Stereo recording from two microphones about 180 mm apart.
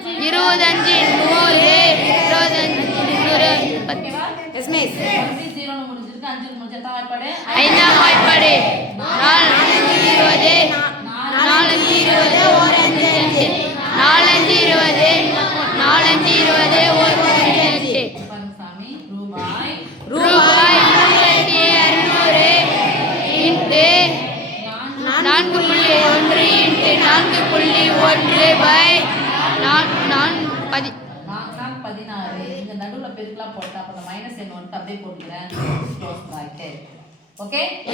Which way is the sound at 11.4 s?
5° left (ahead or behind).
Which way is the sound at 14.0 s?
Centre (ahead or behind).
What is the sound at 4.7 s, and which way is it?
A woman's voice, 25° left (ahead or behind).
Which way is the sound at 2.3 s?
5° left (ahead or behind).